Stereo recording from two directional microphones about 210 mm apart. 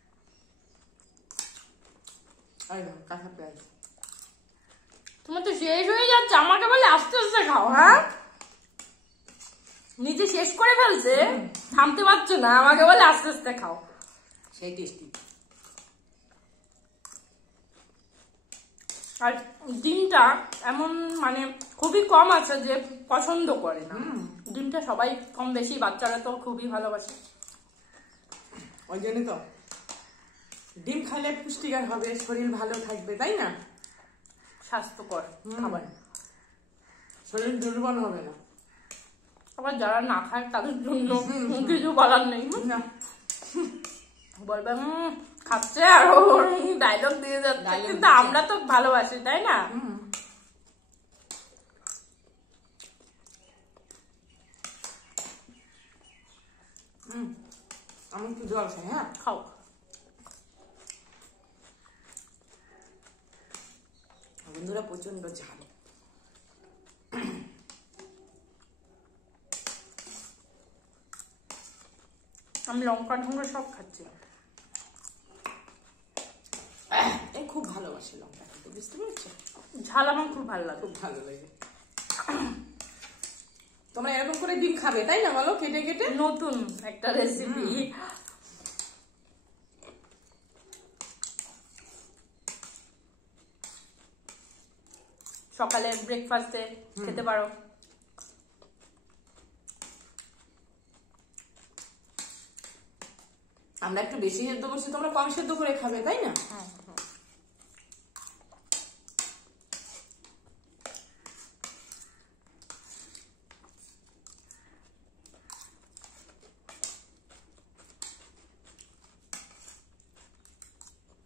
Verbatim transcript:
এই দেখো কাঁচা পেঁয়াজ। তোমার তো শেষ হয়ে যাচ্ছে, আমাকে বলে আস্তে আস্তে খাও। হ্যাঁ নিজে শেষ করে ফেলছে, থামতে পারছো না, আমাকে বলে আস্তে আস্তে খাও। সেই টেস্টি। আর ডিমটা এমন মানে খুবই কম আছে যে পছন্দ করে না, ডিমটা সবাই কম বেশি, বাচ্চারা তো খুবই ভালোবাসে। ওই জন্য তো ডিম খাইলে পুষ্টিকর হবে, শরীর ভালো থাকবে, তাই না? স্বাস্থ্যকর খাবার, শরীর দুর্বল হবে না। আবার যারা না খায় তাদের জন্য কিছু বলার নেই, বলবে খাচ্ছে আর ডায়লগ দিয়ে যাচ্ছে, কিন্তু আমরা তো ভালোবাসি, তাই না? আমি একটু জল খাই। হ্যাঁ খাও। বন্ধুরা প্রচন্ড ঝাল। আমি লঙ্কা ঢঙ্কা সব খাচ্ছি, এই খুব ভালোবাসি লঙ্কা খেতে, বুঝতে পেরেছো? ঝাল আমার খুব ভালো লাগে, খুব ভালো লাগে। তোমরা এরকম করে ডিম খাবে, তাই না? বলো কেটে কেটে, নতুন একটা রেসিপি। সকালে ব্রেকফাস্টে খেতে পারো। আমরা একটু বেশি সেদ্ধ করছি, তোমরা কম সেদ্ধ করে খাবে, তাই না?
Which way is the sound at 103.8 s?
15° right (ahead or behind).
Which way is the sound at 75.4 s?
20° right (ahead or behind).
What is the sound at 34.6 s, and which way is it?
Speech, 10° left (ahead or behind).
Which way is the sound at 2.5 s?
20° right (ahead or behind).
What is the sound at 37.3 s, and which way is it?
A woman's voice, 20° right (ahead or behind).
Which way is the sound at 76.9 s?
15° right (ahead or behind).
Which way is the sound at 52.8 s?
20° right (ahead or behind).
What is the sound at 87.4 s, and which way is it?
A woman's voice, 10° right (ahead or behind).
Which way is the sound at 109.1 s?
10° left (ahead or behind).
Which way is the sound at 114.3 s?
10° left (ahead or behind).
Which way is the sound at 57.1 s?
15° right (ahead or behind).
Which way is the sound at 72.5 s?
5° left (ahead or behind).